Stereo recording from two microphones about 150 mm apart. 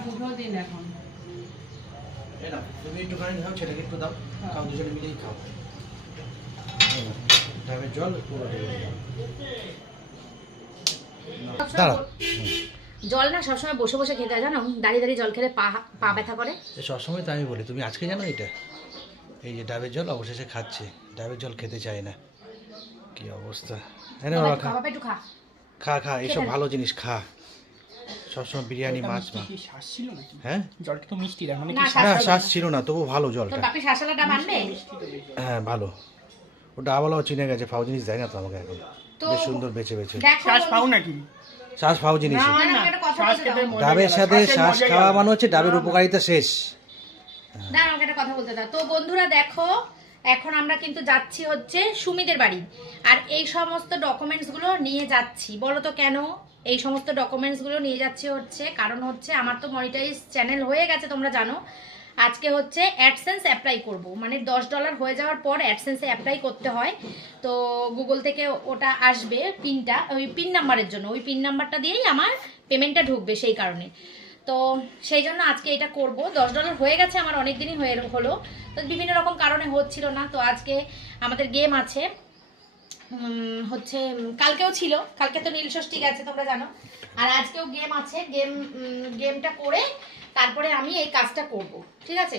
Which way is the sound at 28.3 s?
10° right (ahead or behind).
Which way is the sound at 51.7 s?
40° right (ahead or behind).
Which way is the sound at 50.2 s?
25° right (ahead or behind).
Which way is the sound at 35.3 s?
10° right (ahead or behind).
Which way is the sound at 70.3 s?
35° right (ahead or behind).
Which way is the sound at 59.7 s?
25° right (ahead or behind).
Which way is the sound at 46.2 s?
20° right (ahead or behind).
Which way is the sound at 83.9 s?
35° right (ahead or behind).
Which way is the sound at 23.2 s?
10° right (ahead or behind).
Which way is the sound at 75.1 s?
35° right (ahead or behind).